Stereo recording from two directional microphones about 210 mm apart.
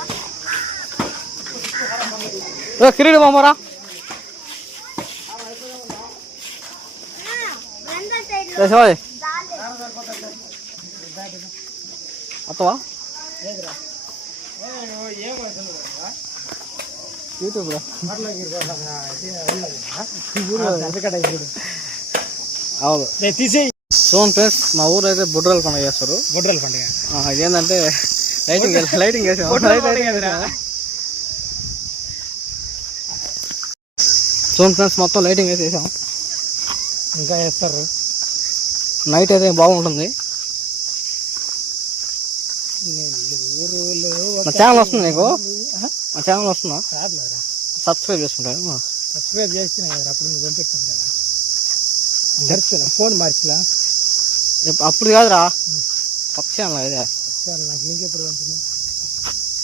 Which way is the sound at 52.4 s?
40° right (ahead or behind).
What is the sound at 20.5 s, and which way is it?
Cricket, 5° right (ahead or behind).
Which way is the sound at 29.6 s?
10° right (ahead or behind).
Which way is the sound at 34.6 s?
Centre (ahead or behind).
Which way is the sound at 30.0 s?
Centre (ahead or behind).